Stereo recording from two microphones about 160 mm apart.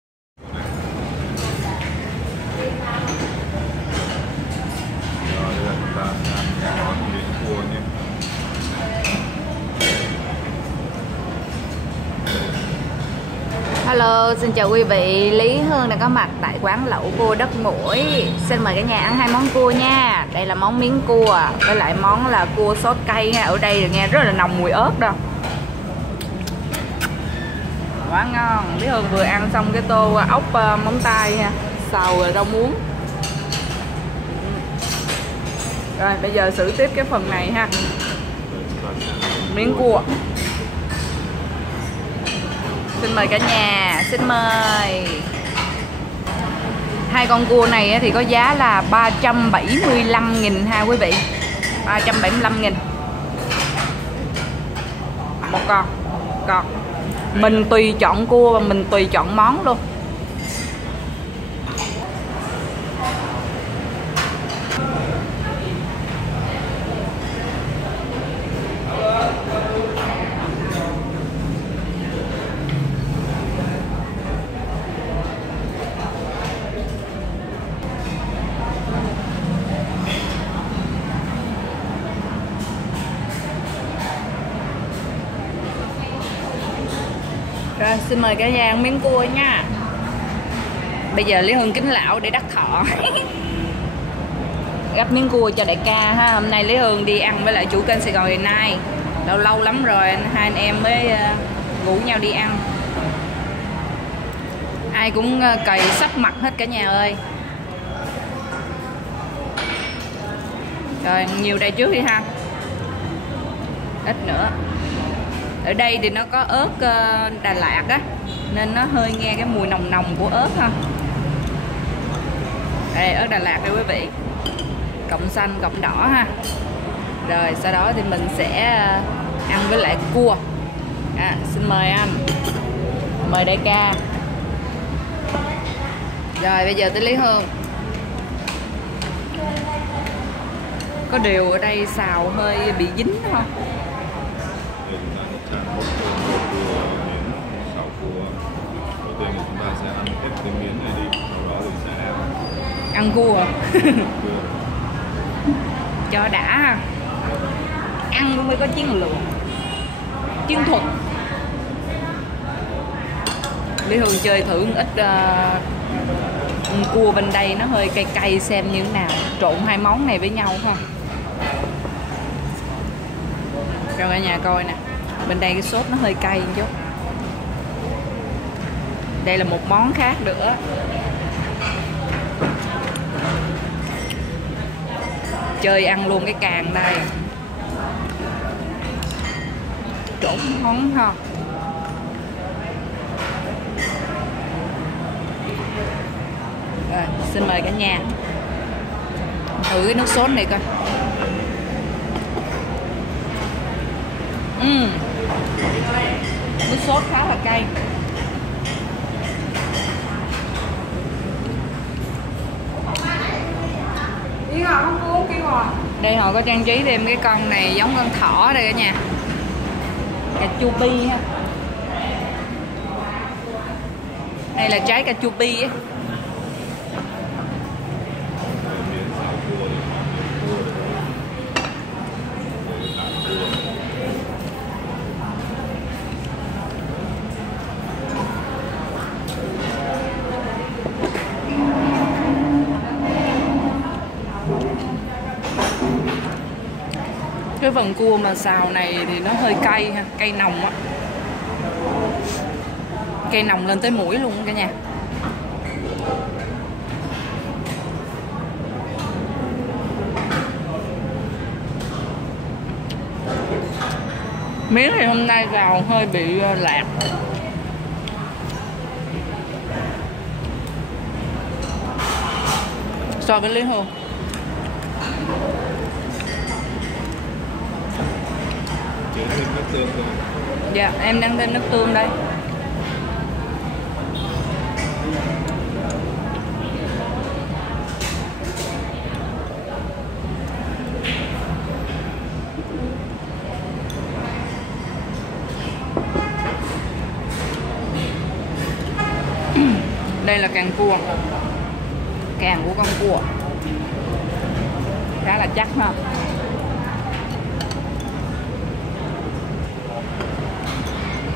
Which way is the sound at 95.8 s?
30° left (ahead or behind).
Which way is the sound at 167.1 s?
60° left (ahead or behind).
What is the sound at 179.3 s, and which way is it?
Speech, 60° left (ahead or behind).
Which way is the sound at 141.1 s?
65° left (ahead or behind).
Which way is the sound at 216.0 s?
35° left (ahead or behind).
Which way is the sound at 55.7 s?
Centre (ahead or behind).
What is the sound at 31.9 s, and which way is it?
Speech, 30° right (ahead or behind).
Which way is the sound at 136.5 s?
60° left (ahead or behind).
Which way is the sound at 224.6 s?
60° left (ahead or behind).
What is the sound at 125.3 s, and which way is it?
A woman's voice, 65° left (ahead or behind).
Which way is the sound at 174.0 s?
60° left (ahead or behind).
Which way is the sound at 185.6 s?
60° left (ahead or behind).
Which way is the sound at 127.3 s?
55° left (ahead or behind).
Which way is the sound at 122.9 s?
65° left (ahead or behind).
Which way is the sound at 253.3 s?
65° left (ahead or behind).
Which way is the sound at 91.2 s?
55° left (ahead or behind).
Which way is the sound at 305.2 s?
50° left (ahead or behind).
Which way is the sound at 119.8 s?
60° left (ahead or behind).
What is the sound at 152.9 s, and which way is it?
Speech, 55° left (ahead or behind).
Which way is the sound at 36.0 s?
20° right (ahead or behind).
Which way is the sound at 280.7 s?
60° left (ahead or behind).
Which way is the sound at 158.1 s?
45° left (ahead or behind).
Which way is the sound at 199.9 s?
55° left (ahead or behind).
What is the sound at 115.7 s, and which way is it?
A woman's voice, 60° left (ahead or behind).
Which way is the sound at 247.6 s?
60° left (ahead or behind).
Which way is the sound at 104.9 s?
55° left (ahead or behind).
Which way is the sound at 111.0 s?
60° left (ahead or behind).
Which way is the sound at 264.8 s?
50° left (ahead or behind).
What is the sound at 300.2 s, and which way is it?
Speech, 60° left (ahead or behind).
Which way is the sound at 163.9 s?
60° left (ahead or behind).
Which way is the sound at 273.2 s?
60° left (ahead or behind).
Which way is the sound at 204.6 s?
40° left (ahead or behind).